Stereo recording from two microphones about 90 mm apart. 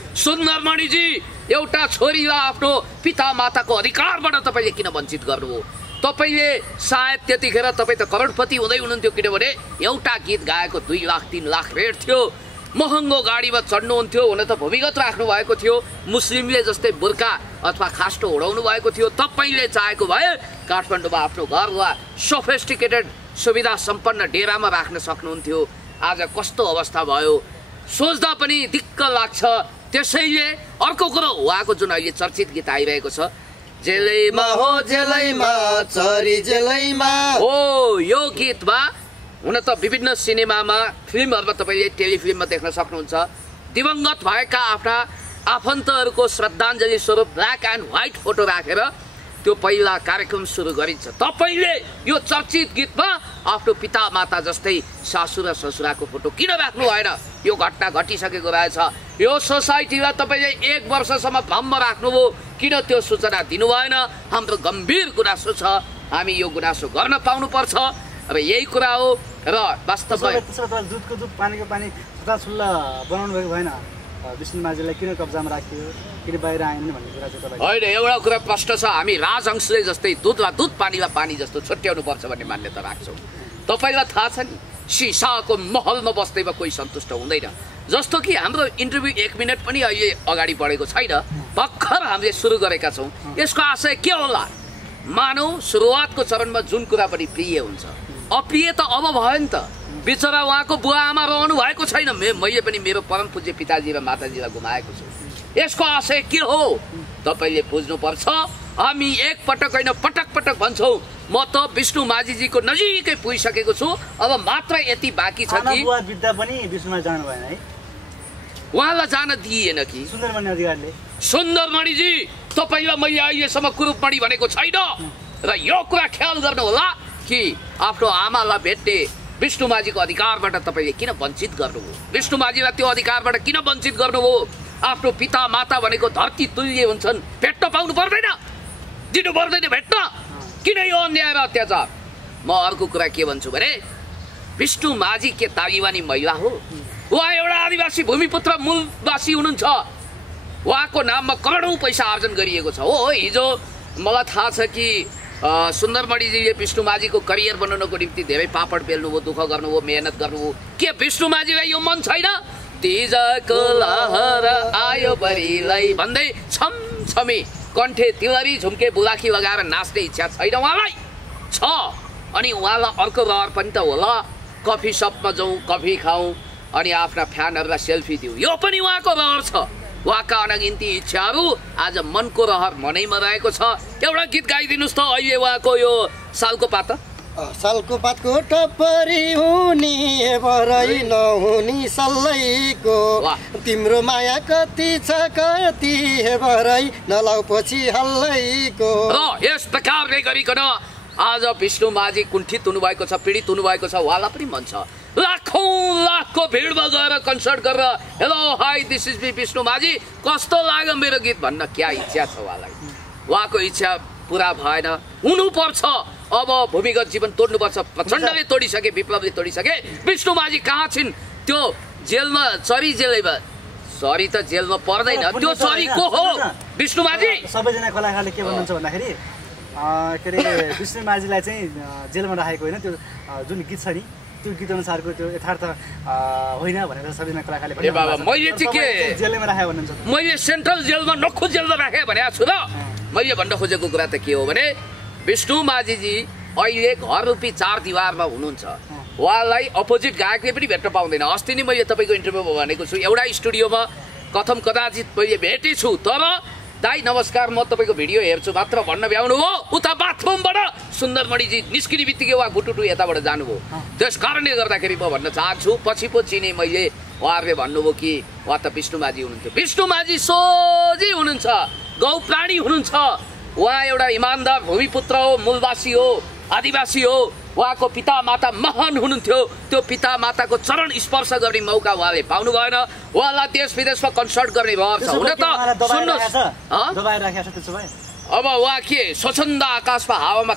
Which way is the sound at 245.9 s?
5° right (ahead or behind).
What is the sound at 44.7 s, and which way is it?
Speech, 5° right (ahead or behind).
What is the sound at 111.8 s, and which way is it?
A man's voice, 5° right (ahead or behind).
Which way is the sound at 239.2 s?
40° right (ahead or behind).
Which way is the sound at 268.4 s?
10° right (ahead or behind).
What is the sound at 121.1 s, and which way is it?
A man's voice, 10° right (ahead or behind).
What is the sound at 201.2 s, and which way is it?
Speech, 10° right (ahead or behind).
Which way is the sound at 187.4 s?
5° left (ahead or behind).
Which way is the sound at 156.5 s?
10° right (ahead or behind).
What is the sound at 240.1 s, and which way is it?
A man's voice, 10° right (ahead or behind).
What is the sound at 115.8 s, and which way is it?
Speech, 50° right (ahead or behind).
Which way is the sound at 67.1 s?
10° right (ahead or behind).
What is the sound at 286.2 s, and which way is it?
Speech, 50° right (ahead or behind).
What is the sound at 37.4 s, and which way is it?
A man's voice, 10° right (ahead or behind).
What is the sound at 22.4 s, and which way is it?
A man's voice, 5° right (ahead or behind).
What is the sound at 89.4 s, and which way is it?
Speech, 5° right (ahead or behind).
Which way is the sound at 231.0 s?
30° right (ahead or behind).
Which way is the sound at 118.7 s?
5° right (ahead or behind).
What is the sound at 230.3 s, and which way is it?
A man's voice, 10° right (ahead or behind).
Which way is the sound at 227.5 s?
35° right (ahead or behind).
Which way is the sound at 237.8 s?
10° right (ahead or behind).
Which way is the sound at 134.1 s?
10° right (ahead or behind).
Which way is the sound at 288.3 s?
10° right (ahead or behind).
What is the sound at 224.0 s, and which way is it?
A man's voice, 10° right (ahead or behind).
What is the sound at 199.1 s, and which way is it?
Speech, 5° right (ahead or behind).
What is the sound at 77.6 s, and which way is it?
Speech, 10° right (ahead or behind).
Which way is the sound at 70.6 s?
35° right (ahead or behind).